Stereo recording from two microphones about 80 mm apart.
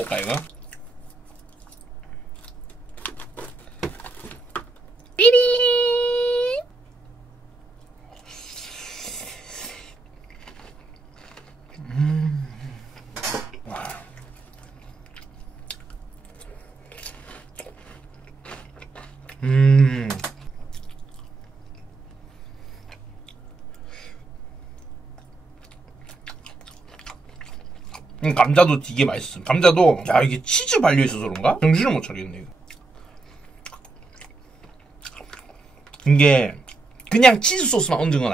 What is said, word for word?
Over. Mm. Wow. Mm. 음, 감자도 되게 맛있음. 감자도 야 이게 치즈 발려있어서 그런가? 정신을 못 차리겠네 이거. 이게 그냥 치즈 소스만 얹은 건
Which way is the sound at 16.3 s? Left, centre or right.
Centre.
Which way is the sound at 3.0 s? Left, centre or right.
Left.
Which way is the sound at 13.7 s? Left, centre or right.
Centre.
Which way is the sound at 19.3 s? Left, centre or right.
Centre.